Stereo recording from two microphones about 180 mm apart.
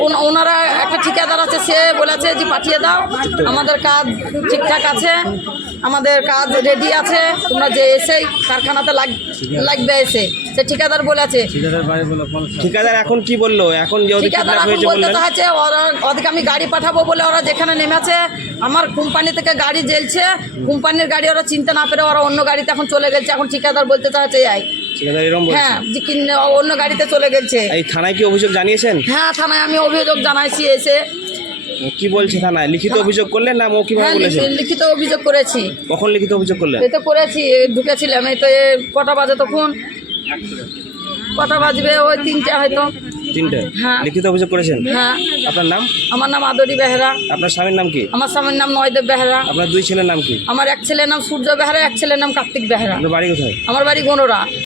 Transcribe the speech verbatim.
ওনারা একটা ঠিকাদার আছে, সে বলেছে যে পাঠিয়ে দাও, আমাদের কাজ ঠিকঠাক আছে, আমাদের কাজ রেডি আছে, তোমরা যে এসে কারখানাতে লাগবে এসে, সে ঠিকাদার বলেছে। ঠিকাদার এখন কি বললো? এখন ঠিকাদার এখন বলতে তো হচ্ছে ওরা ওদেরকে আমি গাড়ি পাঠাবো বলে ওরা যেখানে নেমেছে, আমার কোম্পানি থেকে গাড়ি জ্বলছে, কোম্পানির গাড়ি ওরা চিনতে না পেরে ওরা অন্য গাড়িতে এখন চলে গেছে। এখন ঠিকাদার বলতে চাচ্ছে যাই হ্যাঁ অন্য গাড়িতে চলে গেছে। এই থানায় কি অভিযোগ জানিয়েছেন? হ্যাঁ থানায় আমি অভিযোগ জানাইছি। এসে কি বলছে থানায়? লিখিত অভিযোগ করলেন না মৌখিকভাবে বলেছেন? লিখিত অভিযোগ করেছি। কখন লিখিত অভিযোগ করলেন? এই তো করেছি, ঢুকেছিলাম এই তো কটা বাজে, তখন কটা বাজবে ওই তিনটে হয়তো। তিনটে? হ্যাঁ লিখিত অভিযোগ করেছেন। হ্যাঁ। আপনার নাম? আমার নাম আদরি বেহেরা। আপনার স্বামীর নাম কি? আমার স্বামীর নাম নয়দেব বেহেরা। আপনার দুই ছেলের নাম কি? আমার এক ছেলের নাম সূর্য বেহেরা, এক ছেলের নাম কার্তিক বেহেরা। আপনার বাড়ি কোথায়? আমার বাড়ি গনোরা।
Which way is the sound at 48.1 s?
20° right (ahead or behind).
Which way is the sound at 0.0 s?
20° right (ahead or behind).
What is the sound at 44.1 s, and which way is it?
A man's voice, 70° right (ahead or behind).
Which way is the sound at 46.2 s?
15° right (ahead or behind).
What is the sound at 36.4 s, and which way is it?
A man's voice, 65° right (ahead or behind).